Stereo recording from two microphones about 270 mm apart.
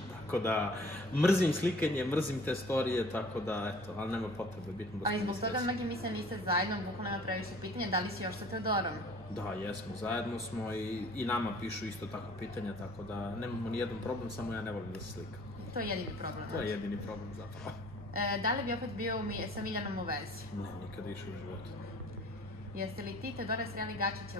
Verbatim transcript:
Tako da, mrzim slikanje, mrzim te storije, tako da, eto, ali nema potrebe, bitno da... A i zbog toga mnogi misle niste zajedno, bukvalno nema previše pitanja, da li si još sa Teodorom? Da, jesmo, zajedno smo i, i nama pišu isto tako pitanja, tako da nemamo ni jedan problem, samo ja ne volim da se slikam. To je jedini problem. To je jedini problem, zapravo. E, da li bi opet bio sa Miljanom u vezi? Ne, nikada išao u životu. Jeste li ti, Teodora, sreli Gačića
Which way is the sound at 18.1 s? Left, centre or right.
Right.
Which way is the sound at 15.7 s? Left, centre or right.
Right.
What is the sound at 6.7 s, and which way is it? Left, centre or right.
A woman's voice, centre.